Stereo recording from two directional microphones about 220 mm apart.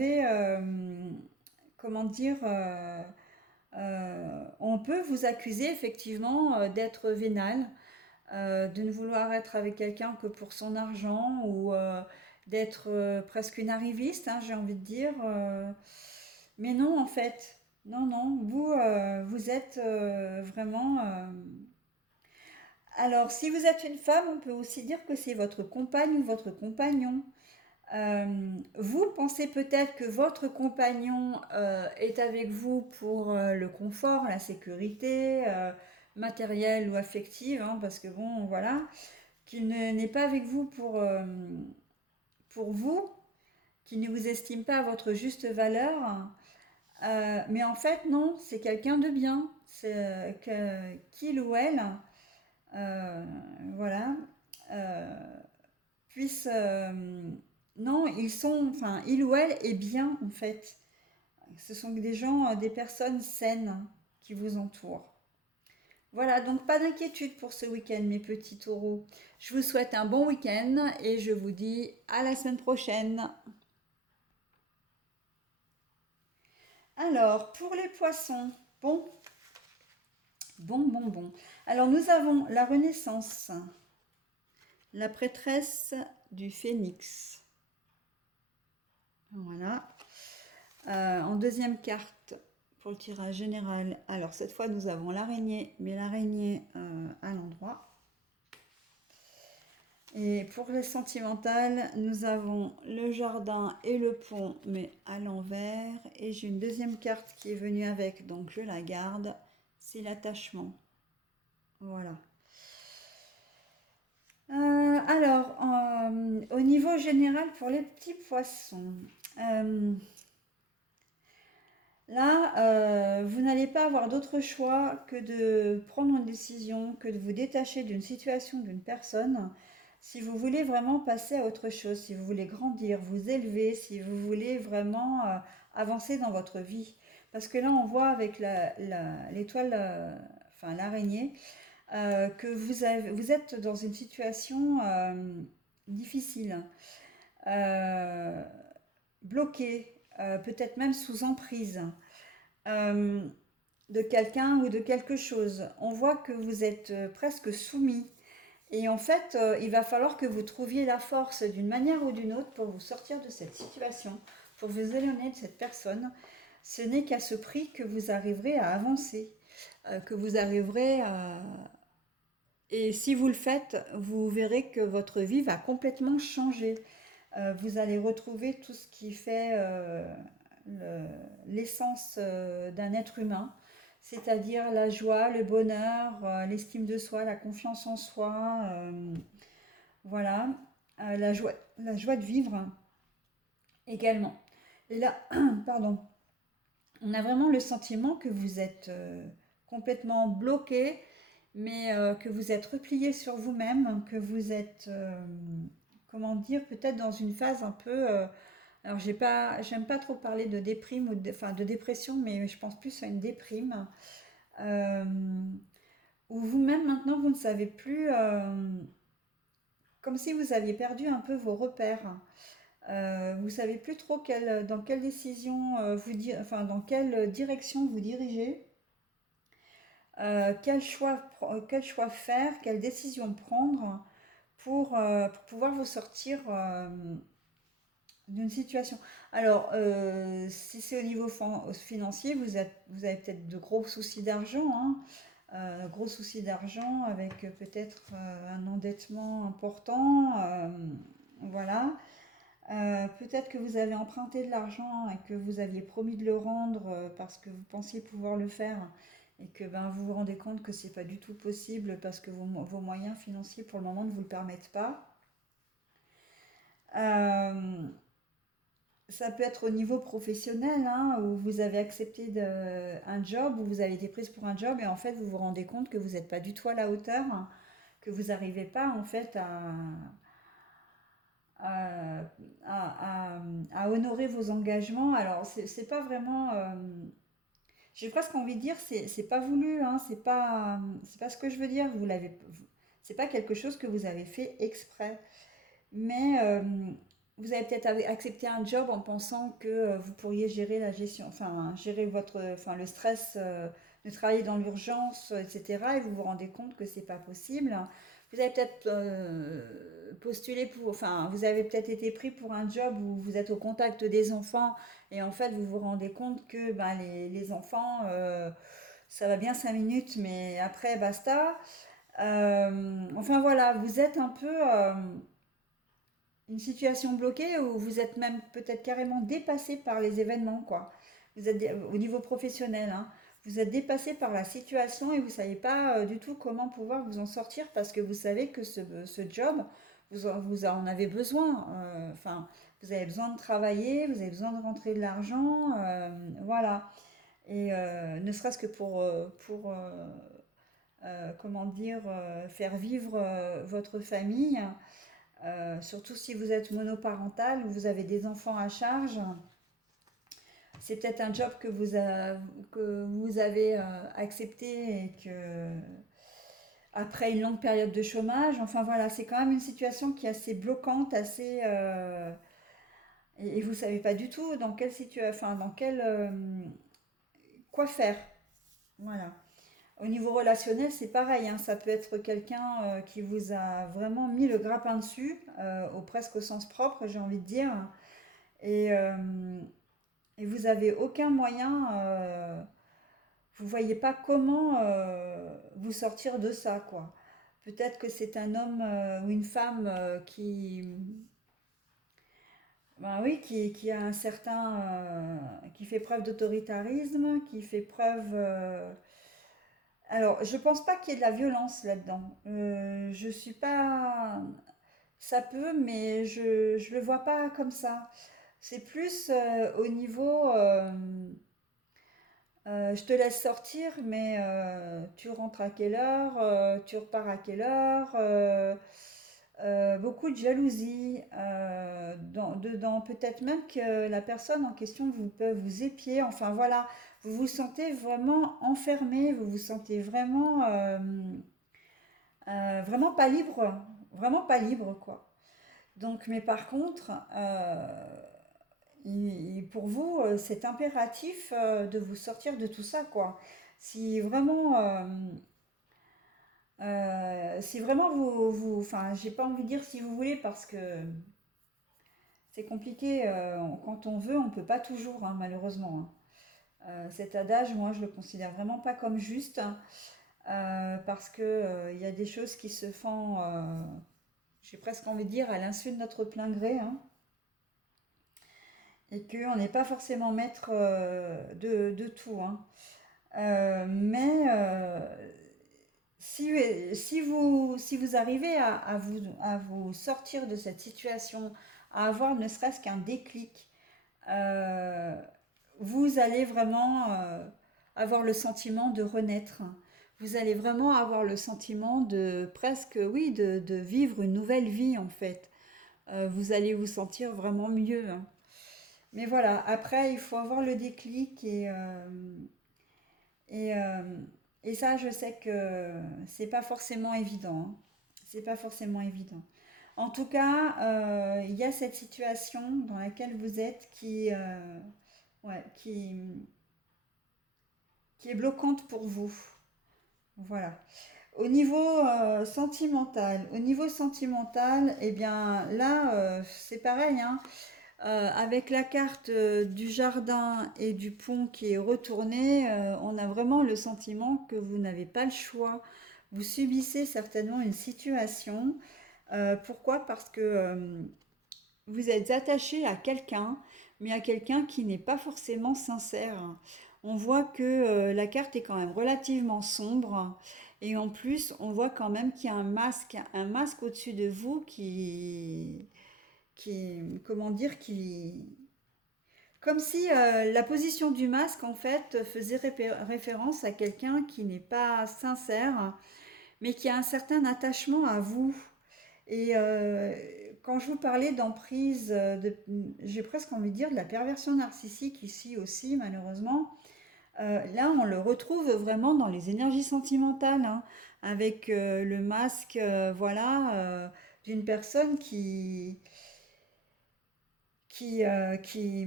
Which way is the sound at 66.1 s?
45° right (ahead or behind).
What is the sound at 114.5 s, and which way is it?
Speech, 40° right (ahead or behind).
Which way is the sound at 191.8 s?
40° right (ahead or behind).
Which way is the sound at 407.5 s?
40° right (ahead or behind).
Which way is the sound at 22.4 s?
40° right (ahead or behind).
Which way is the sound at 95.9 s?
35° right (ahead or behind).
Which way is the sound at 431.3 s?
40° right (ahead or behind).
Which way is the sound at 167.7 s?
45° right (ahead or behind).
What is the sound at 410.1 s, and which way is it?
Speech, 40° right (ahead or behind).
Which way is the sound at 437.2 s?
40° right (ahead or behind).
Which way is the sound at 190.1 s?
40° right (ahead or behind).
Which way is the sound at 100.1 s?
40° right (ahead or behind).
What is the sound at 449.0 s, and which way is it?
Speech, 35° right (ahead or behind).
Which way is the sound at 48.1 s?
40° right (ahead or behind).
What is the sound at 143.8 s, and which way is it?
Speech, 40° right (ahead or behind).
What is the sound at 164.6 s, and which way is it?
Speech, 45° right (ahead or behind).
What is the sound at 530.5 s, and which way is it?
Speech, 40° right (ahead or behind).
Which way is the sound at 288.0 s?
40° right (ahead or behind).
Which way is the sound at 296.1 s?
40° right (ahead or behind).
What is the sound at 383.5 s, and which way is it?
Speech, 40° right (ahead or behind).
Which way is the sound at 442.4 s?
40° right (ahead or behind).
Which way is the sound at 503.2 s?
40° right (ahead or behind).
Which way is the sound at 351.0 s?
40° right (ahead or behind).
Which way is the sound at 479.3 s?
40° right (ahead or behind).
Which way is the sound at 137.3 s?
45° right (ahead or behind).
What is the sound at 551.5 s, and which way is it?
A woman's voice, 40° right (ahead or behind).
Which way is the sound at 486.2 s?
40° right (ahead or behind).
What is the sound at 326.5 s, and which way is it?
A woman's voice, 40° right (ahead or behind).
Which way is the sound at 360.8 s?
40° right (ahead or behind).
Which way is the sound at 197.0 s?
40° right (ahead or behind).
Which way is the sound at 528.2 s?
40° right (ahead or behind).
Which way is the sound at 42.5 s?
40° right (ahead or behind).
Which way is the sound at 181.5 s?
40° right (ahead or behind).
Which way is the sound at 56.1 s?
40° right (ahead or behind).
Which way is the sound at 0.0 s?
40° right (ahead or behind).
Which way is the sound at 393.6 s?
40° right (ahead or behind).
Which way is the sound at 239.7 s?
45° right (ahead or behind).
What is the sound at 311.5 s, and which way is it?
A woman's voice, 45° right (ahead or behind).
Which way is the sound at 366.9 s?
40° right (ahead or behind).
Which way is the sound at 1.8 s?
40° right (ahead or behind).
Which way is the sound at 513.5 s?
40° right (ahead or behind).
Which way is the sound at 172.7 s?
35° right (ahead or behind).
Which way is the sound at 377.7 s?
40° right (ahead or behind).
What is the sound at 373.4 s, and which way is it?
A woman's voice, 40° right (ahead or behind).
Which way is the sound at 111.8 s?
35° right (ahead or behind).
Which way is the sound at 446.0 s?
40° right (ahead or behind).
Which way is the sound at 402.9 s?
40° right (ahead or behind).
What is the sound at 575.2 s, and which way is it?
Speech, 45° right (ahead or behind).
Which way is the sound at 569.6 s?
45° right (ahead or behind).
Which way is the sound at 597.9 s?
40° right (ahead or behind).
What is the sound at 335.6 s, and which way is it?
Speech, 45° right (ahead or behind).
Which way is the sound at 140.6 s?
40° right (ahead or behind).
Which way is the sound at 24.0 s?
40° right (ahead or behind).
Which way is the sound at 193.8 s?
40° right (ahead or behind).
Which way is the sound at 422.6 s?
40° right (ahead or behind).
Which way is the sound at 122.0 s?
40° right (ahead or behind).